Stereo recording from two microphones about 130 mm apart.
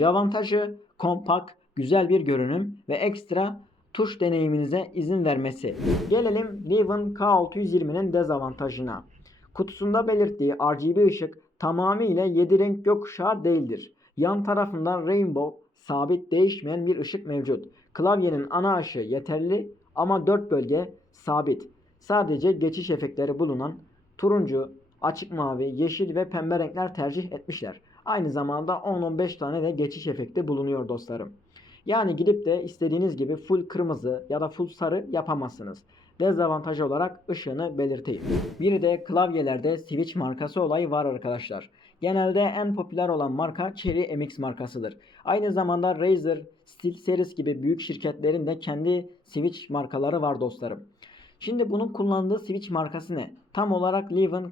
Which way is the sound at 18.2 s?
25° left (ahead or behind).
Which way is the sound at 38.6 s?
35° left (ahead or behind).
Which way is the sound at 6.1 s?
30° left (ahead or behind).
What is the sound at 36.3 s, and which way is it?
Speech, 30° left (ahead or behind).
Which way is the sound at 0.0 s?
35° left (ahead or behind).